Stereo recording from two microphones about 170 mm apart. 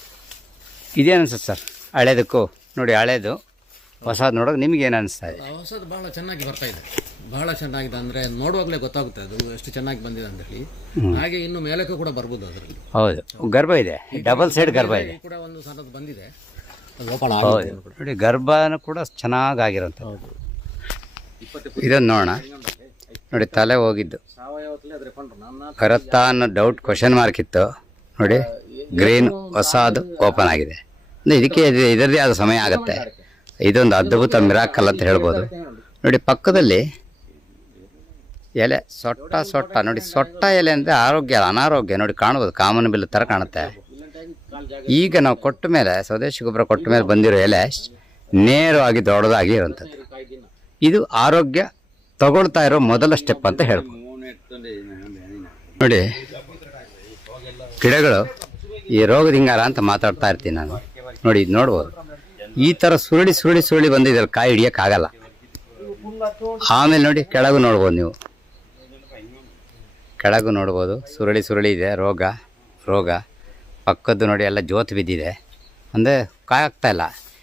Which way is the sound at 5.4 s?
90° left.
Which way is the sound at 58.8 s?
5° right (ahead or behind).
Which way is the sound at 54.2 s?
5° right (ahead or behind).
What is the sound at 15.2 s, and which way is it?
A man's voice, 90° left.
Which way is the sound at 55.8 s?
Centre (ahead or behind).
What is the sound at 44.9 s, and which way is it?
Speech, centre (ahead or behind).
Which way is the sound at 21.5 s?
5° right (ahead or behind).